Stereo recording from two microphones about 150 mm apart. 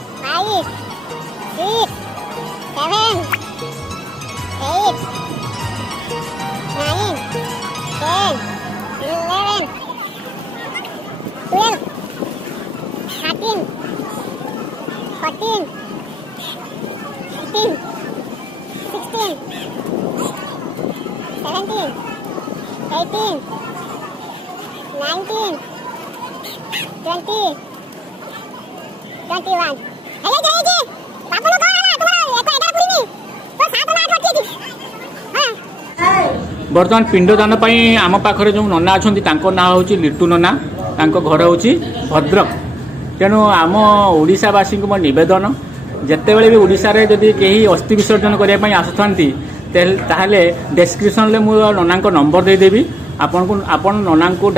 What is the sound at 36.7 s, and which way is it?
A man's voice, 5° right (ahead or behind).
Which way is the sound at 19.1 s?
10° right (ahead or behind).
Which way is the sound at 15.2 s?
10° right (ahead or behind).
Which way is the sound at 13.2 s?
10° right (ahead or behind).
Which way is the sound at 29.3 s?
10° right (ahead or behind).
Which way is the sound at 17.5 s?
10° right (ahead or behind).